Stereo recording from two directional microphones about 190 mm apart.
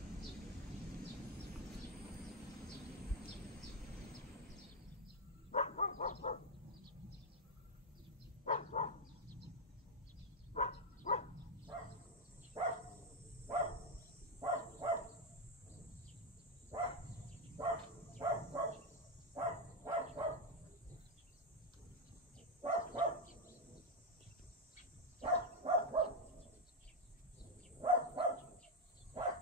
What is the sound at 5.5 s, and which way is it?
Bow-wow, 35° left (ahead or behind).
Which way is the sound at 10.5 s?
40° left (ahead or behind).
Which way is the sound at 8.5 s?
40° left (ahead or behind).